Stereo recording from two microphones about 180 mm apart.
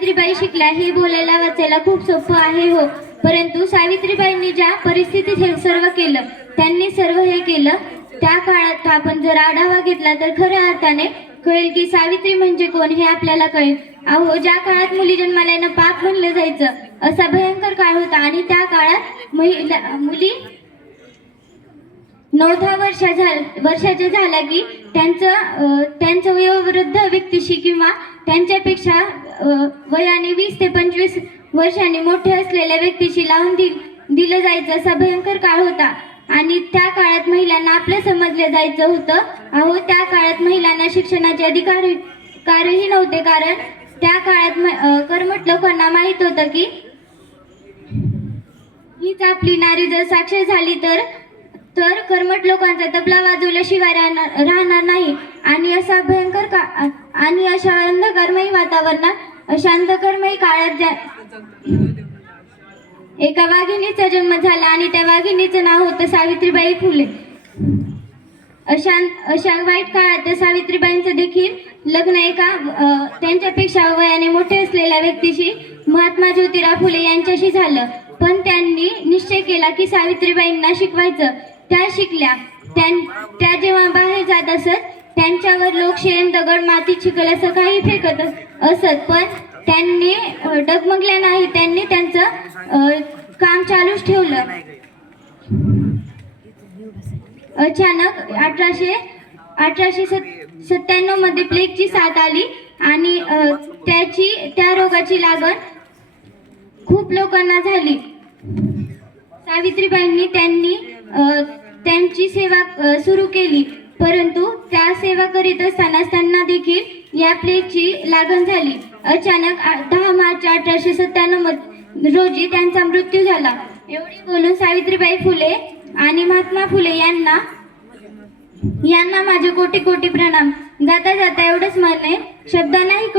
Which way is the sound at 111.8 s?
65° left (ahead or behind).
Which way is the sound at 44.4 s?
60° left (ahead or behind).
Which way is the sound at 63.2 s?
60° left (ahead or behind).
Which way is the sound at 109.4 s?
60° left (ahead or behind).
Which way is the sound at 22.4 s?
60° left (ahead or behind).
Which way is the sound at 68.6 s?
60° left (ahead or behind).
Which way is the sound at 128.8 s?
70° left (ahead or behind).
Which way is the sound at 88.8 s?
60° left (ahead or behind).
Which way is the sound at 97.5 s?
60° left (ahead or behind).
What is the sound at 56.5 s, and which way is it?
A woman's voice, 40° left (ahead or behind).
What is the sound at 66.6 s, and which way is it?
A woman's voice, 60° left (ahead or behind).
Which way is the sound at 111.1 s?
60° left (ahead or behind).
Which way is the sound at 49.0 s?
60° left (ahead or behind).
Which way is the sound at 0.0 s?
60° left (ahead or behind).